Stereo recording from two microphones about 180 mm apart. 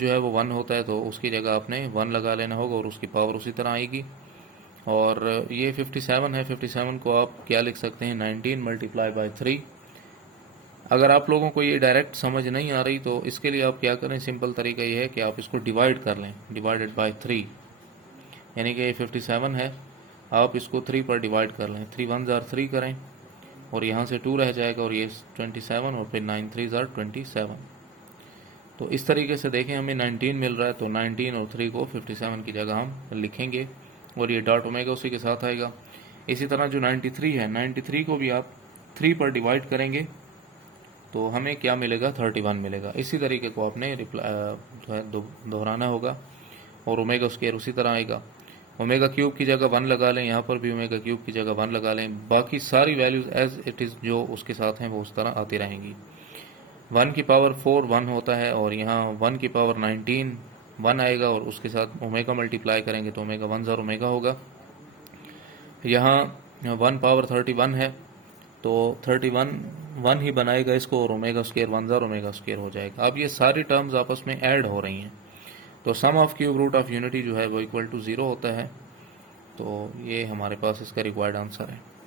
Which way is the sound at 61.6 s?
50° right (ahead or behind).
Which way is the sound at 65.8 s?
50° right (ahead or behind).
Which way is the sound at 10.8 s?
55° right (ahead or behind).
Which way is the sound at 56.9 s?
50° right (ahead or behind).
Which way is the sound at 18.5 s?
45° right (ahead or behind).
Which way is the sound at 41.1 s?
55° right (ahead or behind).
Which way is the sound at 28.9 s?
45° right (ahead or behind).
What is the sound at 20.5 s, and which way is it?
Speech, 45° right (ahead or behind).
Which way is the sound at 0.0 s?
50° right (ahead or behind).